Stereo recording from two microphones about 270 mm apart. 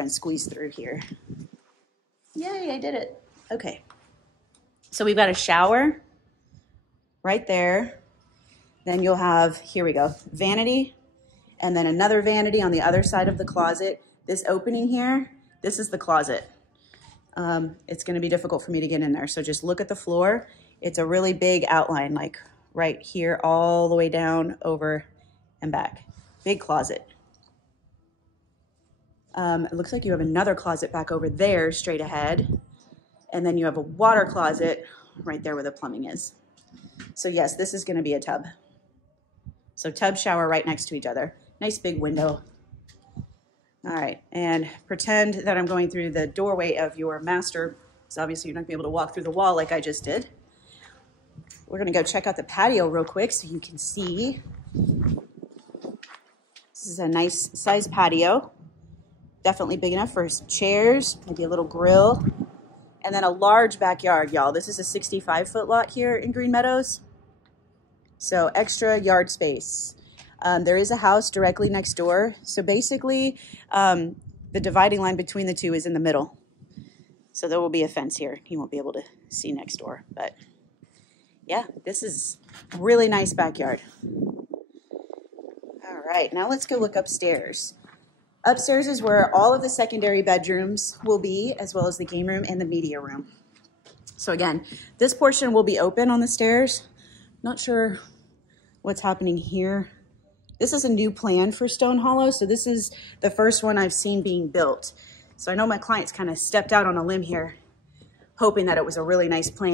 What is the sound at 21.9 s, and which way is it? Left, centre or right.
Speech, centre.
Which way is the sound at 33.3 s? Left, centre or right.
Centre.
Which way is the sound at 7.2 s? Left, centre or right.
Centre.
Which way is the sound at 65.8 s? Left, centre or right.
Centre.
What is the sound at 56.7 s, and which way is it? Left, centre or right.
Speech, centre.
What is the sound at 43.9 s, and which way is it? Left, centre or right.
Speech, centre.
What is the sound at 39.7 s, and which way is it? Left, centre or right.
Speech, centre.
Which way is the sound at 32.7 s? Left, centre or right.
Left.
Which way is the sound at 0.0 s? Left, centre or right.
Centre.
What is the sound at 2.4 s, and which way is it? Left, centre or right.
A woman's voice, centre.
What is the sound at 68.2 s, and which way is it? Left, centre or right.
Speech, centre.